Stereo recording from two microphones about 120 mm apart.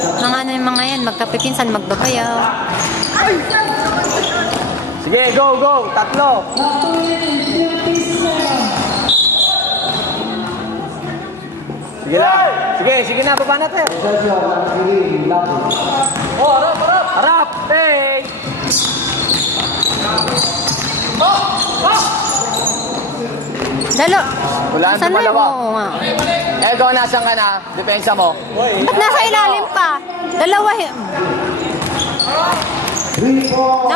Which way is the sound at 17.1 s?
30° right (ahead or behind).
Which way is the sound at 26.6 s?
25° right (ahead or behind).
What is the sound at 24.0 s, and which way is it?
A woman's voice, centre (ahead or behind).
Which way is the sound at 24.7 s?
30° right (ahead or behind).